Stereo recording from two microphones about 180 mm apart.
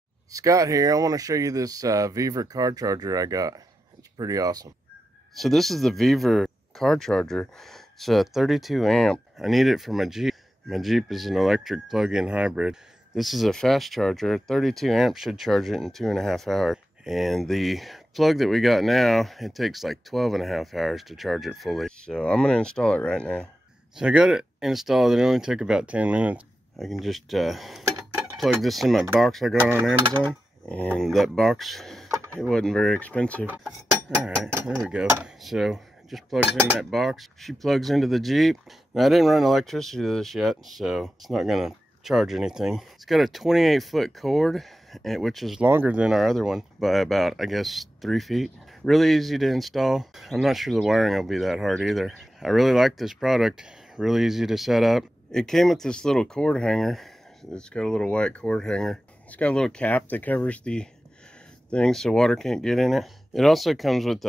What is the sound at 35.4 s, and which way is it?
Cutlery, centre (ahead or behind).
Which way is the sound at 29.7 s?
10° right (ahead or behind).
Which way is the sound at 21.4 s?
Centre (ahead or behind).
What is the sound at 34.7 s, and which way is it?
Speech, centre (ahead or behind).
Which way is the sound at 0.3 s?
20° right (ahead or behind).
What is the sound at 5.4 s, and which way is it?
Speech, centre (ahead or behind).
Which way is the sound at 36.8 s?
Centre (ahead or behind).